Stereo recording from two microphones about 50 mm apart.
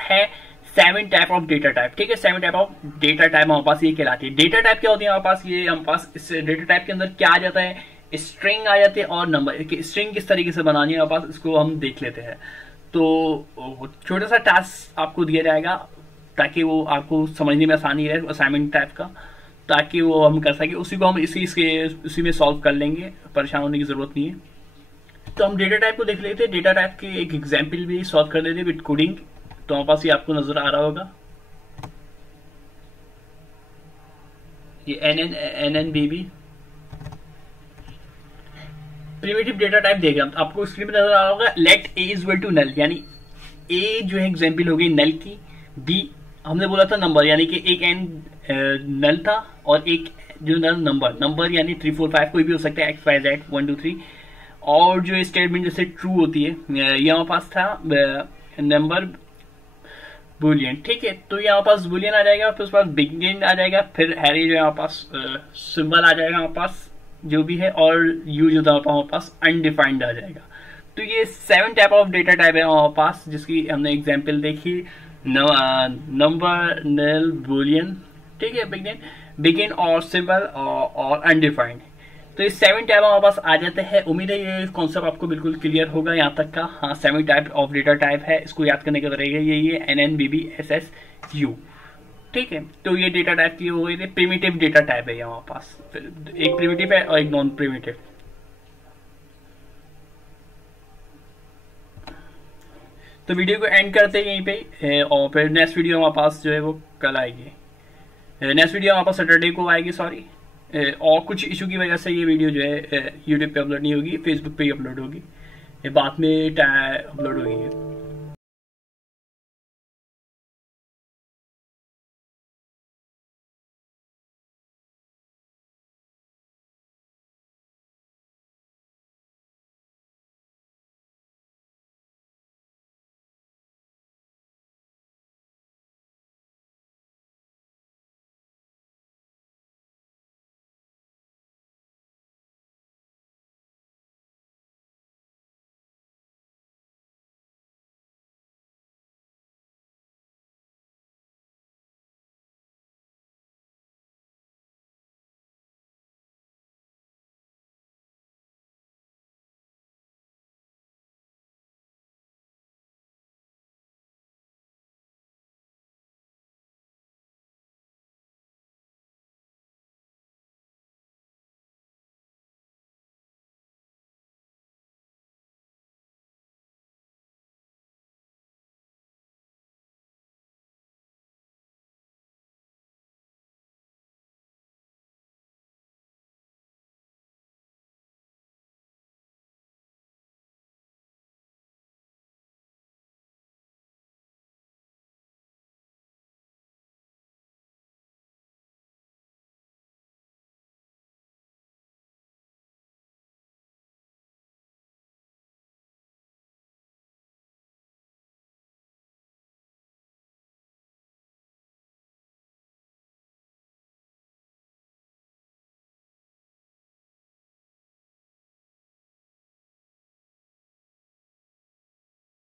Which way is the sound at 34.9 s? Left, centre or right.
Right.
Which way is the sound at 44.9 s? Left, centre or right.
Right.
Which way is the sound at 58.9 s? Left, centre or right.
Centre.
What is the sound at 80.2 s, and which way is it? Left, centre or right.
Speech, centre.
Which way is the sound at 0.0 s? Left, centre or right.
Centre.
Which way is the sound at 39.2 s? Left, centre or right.
Centre.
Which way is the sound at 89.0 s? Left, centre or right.
Centre.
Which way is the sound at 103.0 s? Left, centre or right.
Centre.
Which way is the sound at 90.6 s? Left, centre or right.
Right.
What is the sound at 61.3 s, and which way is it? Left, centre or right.
A man's voice, centre.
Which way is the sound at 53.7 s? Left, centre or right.
Right.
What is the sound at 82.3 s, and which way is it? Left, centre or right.
Speech, centre.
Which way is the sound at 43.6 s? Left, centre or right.
Centre.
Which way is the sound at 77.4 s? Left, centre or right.
Centre.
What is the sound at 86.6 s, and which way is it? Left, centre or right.
Speech, centre.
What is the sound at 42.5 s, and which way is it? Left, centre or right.
A man's voice, right.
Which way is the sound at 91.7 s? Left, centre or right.
Centre.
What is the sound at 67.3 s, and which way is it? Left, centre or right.
Speech, centre.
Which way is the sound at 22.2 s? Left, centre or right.
Centre.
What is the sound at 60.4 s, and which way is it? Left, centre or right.
Speech, centre.